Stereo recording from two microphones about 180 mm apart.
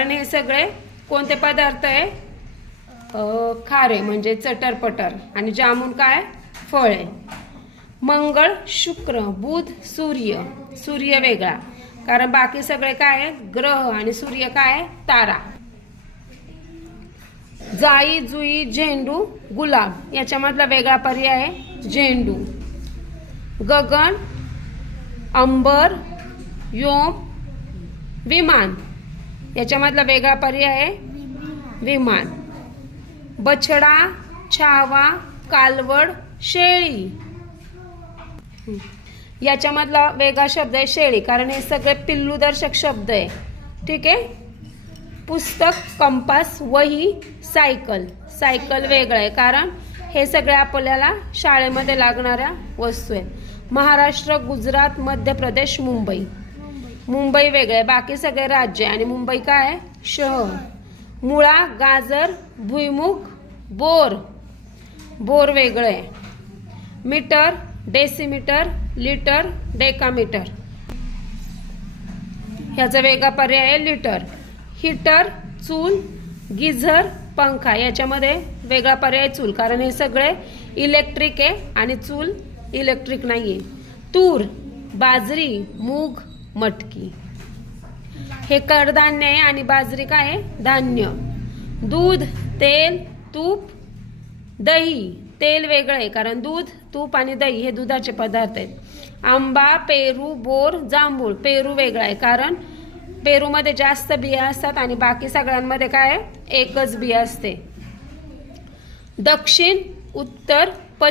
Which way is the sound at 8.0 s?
30° left (ahead or behind).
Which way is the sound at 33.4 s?
25° left (ahead or behind).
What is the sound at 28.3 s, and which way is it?
A woman's voice, 20° left (ahead or behind).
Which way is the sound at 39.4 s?
20° left (ahead or behind).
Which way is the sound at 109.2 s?
20° left (ahead or behind).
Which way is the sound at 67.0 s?
25° left (ahead or behind).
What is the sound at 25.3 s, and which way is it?
A woman's voice, 20° left (ahead or behind).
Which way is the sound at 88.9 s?
25° left (ahead or behind).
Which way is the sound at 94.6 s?
25° left (ahead or behind).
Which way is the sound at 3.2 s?
25° left (ahead or behind).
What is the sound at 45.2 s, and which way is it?
A woman's voice, 20° left (ahead or behind).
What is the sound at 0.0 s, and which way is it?
A woman's voice, 30° left (ahead or behind).